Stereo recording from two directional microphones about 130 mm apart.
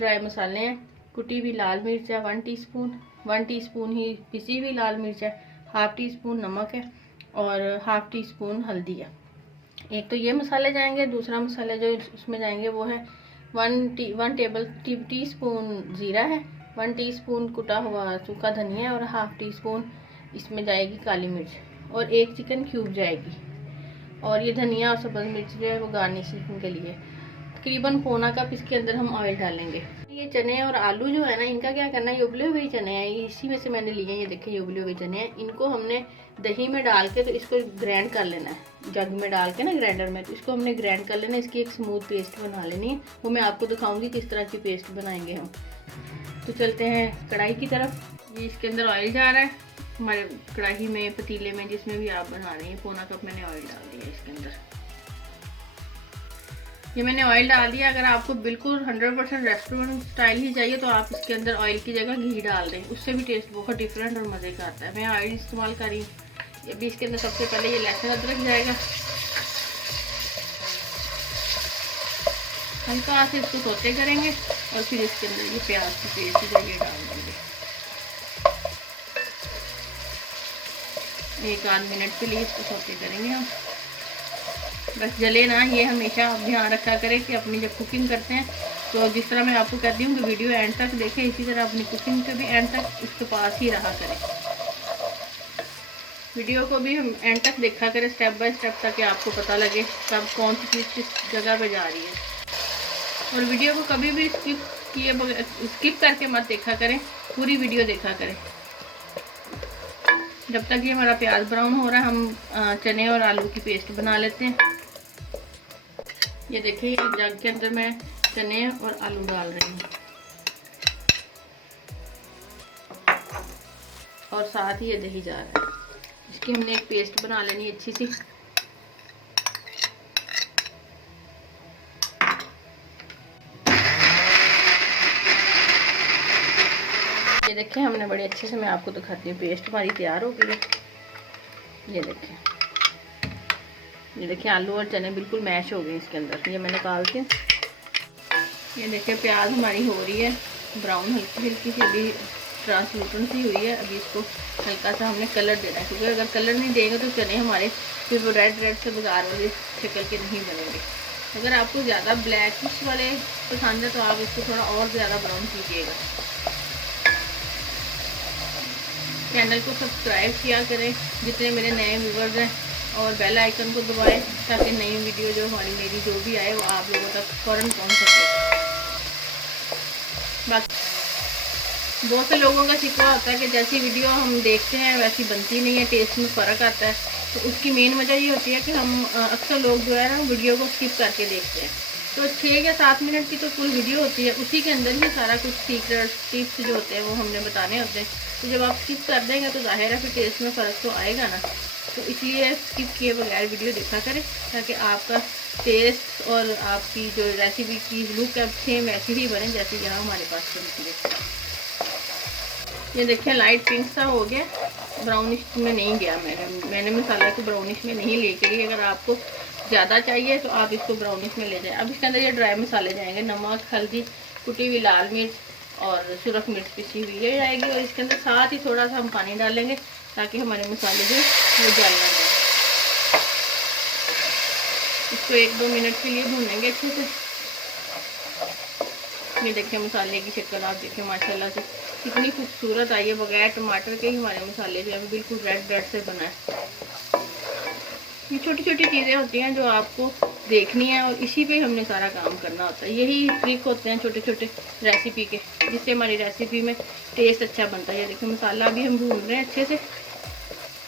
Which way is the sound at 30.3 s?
75° right (ahead or behind).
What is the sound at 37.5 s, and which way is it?
A woman's voice, 60° right (ahead or behind).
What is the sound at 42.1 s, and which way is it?
A woman's voice, 70° right (ahead or behind).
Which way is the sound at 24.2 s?
45° right (ahead or behind).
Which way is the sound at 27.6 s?
40° right (ahead or behind).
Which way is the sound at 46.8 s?
25° left (ahead or behind).